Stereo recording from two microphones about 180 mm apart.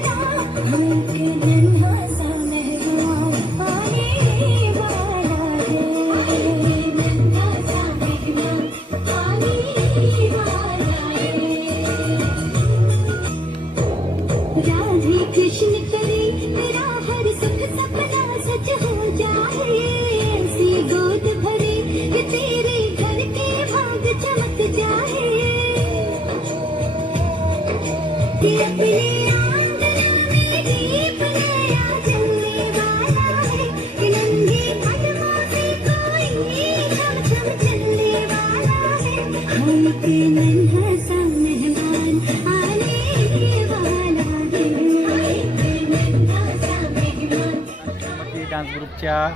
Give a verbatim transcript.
dance ग्रुपच्या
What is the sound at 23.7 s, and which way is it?
Music, 25° right (ahead or behind).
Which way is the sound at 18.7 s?
30° right (ahead or behind).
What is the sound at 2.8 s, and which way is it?
Music, 25° right (ahead or behind).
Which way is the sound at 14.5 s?
25° right (ahead or behind).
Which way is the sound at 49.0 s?
5° right (ahead or behind).